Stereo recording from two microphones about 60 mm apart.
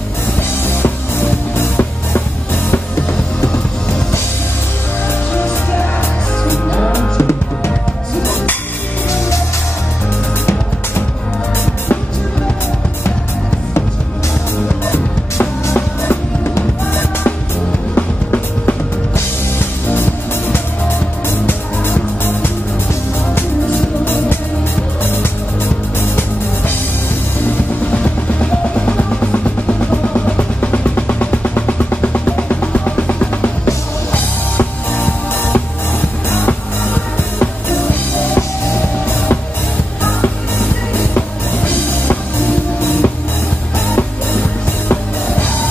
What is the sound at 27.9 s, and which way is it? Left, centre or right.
Music, left.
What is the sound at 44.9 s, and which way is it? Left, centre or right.
Music, left.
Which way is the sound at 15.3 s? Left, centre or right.
Left.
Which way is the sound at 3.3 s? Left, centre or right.
Left.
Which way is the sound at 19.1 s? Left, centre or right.
Left.